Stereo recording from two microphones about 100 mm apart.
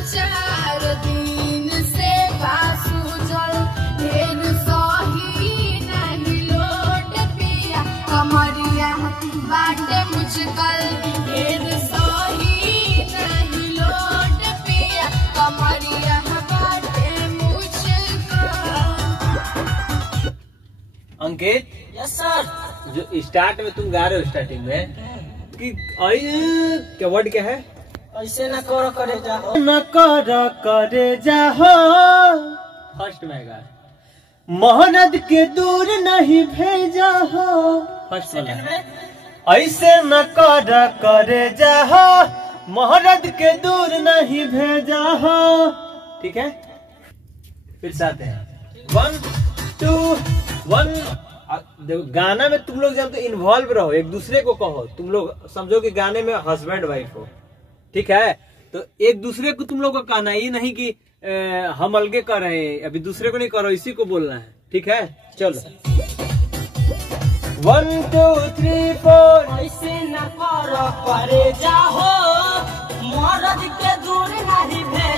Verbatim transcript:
चार दिन से बासु जल ढेर सही नहीं लोट पिया कमरिया बाटे मुझकल ढेर सही नहीं लोट पिया कमरिया बाटे मुझकल। अंकित, यस सर। जो स्टार्ट में तुम गा रहे हो स्टार्टिंग में कि आई क्या वर्ड क्या है? ऐसे ना करो करे जाओ न करो करे जाओ। फर्स्ट में गा मोहनद के दूर नहीं भेजा हो। फर्स्ट में ऐसे न करो करे जाओ मोहनद के दूर नहीं भेजा हो। ठीक है, फिर से आते हैं वन टू वन। देखो गाना में तुम लोग जब तो इन्वॉल्व रहो, एक दूसरे को कहो, तुम लोग समझो कि गाने में हस्बैंड वाइफ हो। ठीक है, तो एक दूसरे को तुम लोग को कहना, ये नहीं कि ए, हम अलगे कर रहे हैं, अभी दूसरे को नहीं करो, इसी को बोलना है। ठीक है, चलो वन टू थ्री फोर। ऐसे न करो करे जाओ मर्द के दूर नहीं भेज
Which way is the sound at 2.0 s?
55° left (ahead or behind).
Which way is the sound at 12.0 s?
15° right (ahead or behind).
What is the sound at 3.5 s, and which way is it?
Music, 10° left (ahead or behind).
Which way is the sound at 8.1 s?
Centre (ahead or behind).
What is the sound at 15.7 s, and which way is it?
Music, 40° right (ahead or behind).